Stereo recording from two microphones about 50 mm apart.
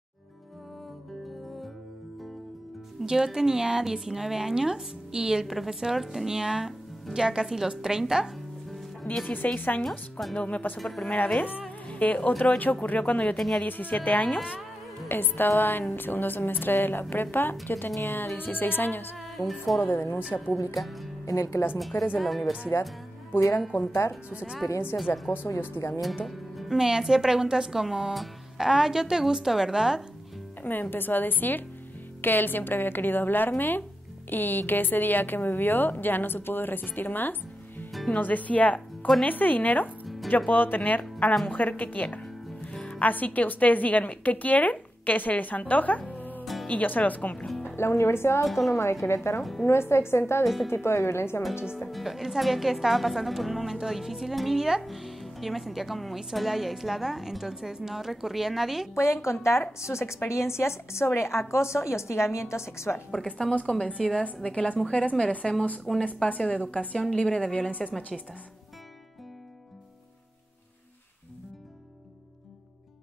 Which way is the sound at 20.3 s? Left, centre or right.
Left.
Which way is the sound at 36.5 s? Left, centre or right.
Left.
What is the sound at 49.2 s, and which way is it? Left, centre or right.
Speech, left.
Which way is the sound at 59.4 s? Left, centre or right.
Left.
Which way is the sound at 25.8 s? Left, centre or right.
Left.